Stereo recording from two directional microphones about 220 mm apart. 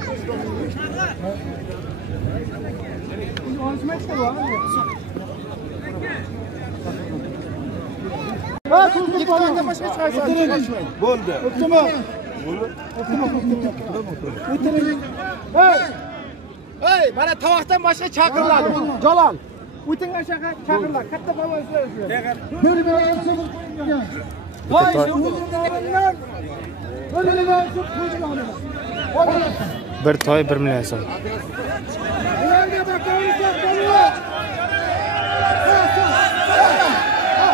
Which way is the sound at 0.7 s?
35° left (ahead or behind).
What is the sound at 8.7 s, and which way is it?
Speech, 20° right (ahead or behind).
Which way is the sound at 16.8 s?
50° right (ahead or behind).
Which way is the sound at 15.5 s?
35° right (ahead or behind).